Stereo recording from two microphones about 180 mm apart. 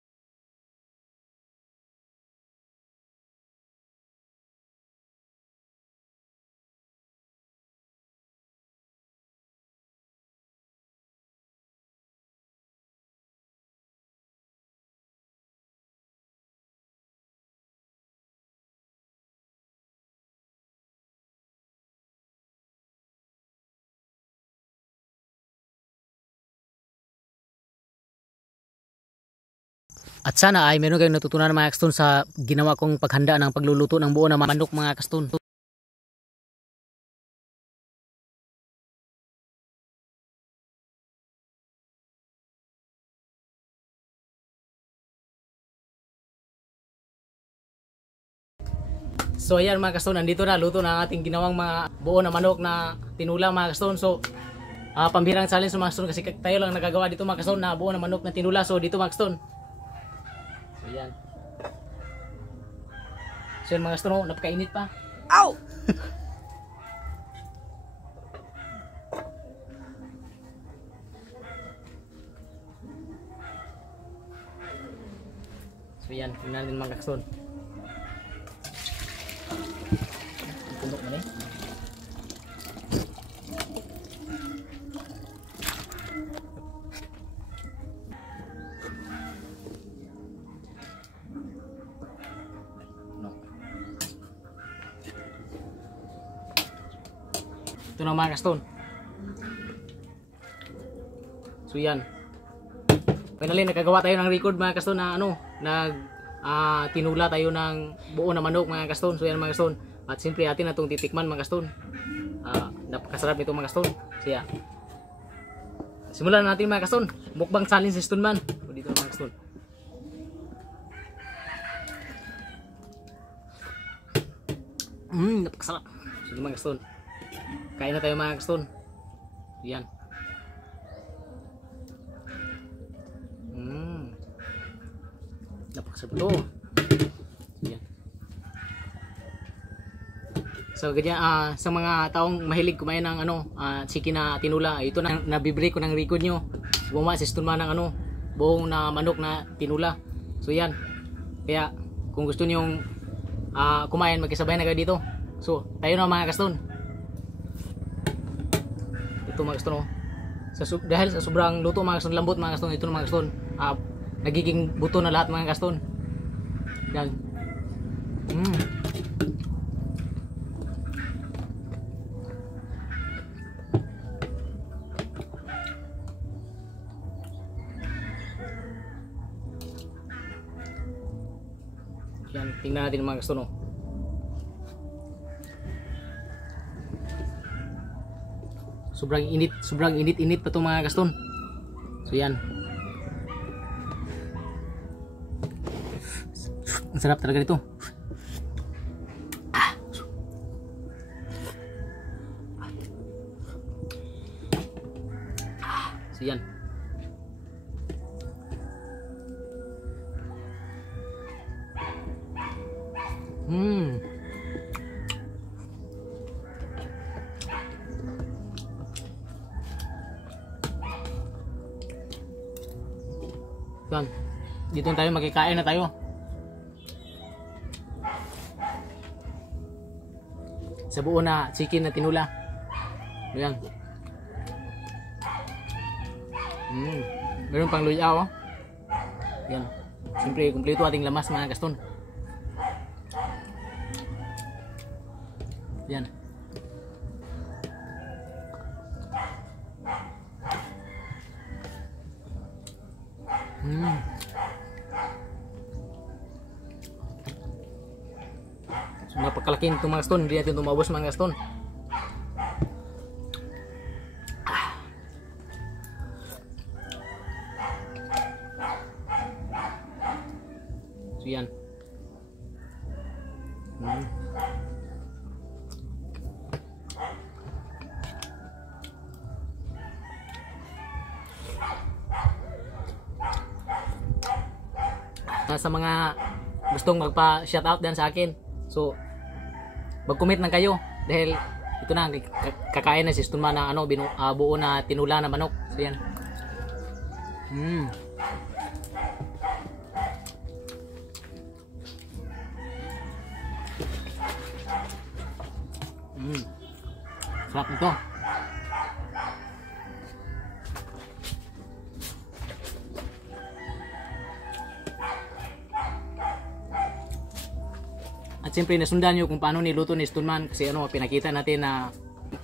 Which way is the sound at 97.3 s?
5° left (ahead or behind).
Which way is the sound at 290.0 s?
10° right (ahead or behind).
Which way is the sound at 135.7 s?
10° right (ahead or behind).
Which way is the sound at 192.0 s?
15° right (ahead or behind).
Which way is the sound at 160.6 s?
5° right (ahead or behind).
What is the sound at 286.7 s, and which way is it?
Speech, 5° right (ahead or behind).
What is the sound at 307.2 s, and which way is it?
Fowl, 10° right (ahead or behind).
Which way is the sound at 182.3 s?
Centre (ahead or behind).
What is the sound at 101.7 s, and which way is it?
Speech, 5° right (ahead or behind).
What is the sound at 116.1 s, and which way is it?
Speech, centre (ahead or behind).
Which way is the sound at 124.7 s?
Centre (ahead or behind).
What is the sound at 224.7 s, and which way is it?
Speech, centre (ahead or behind).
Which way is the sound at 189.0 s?
5° right (ahead or behind).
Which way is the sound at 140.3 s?
Centre (ahead or behind).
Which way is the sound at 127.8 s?
Centre (ahead or behind).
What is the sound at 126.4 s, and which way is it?
Speech, 5° right (ahead or behind).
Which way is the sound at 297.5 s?
5° right (ahead or behind).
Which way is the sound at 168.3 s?
5° right (ahead or behind).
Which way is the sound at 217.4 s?
5° right (ahead or behind).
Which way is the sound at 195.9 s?
10° right (ahead or behind).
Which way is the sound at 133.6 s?
5° right (ahead or behind).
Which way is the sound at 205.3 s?
Centre (ahead or behind).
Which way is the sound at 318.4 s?
5° right (ahead or behind).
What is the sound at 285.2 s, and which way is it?
Chicken, 10° right (ahead or behind).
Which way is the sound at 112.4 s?
5° right (ahead or behind).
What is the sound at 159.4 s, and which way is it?
Music, 5° right (ahead or behind).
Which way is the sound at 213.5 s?
5° right (ahead or behind).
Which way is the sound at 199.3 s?
Centre (ahead or behind).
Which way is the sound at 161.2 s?
5° right (ahead or behind).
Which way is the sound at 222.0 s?
5° right (ahead or behind).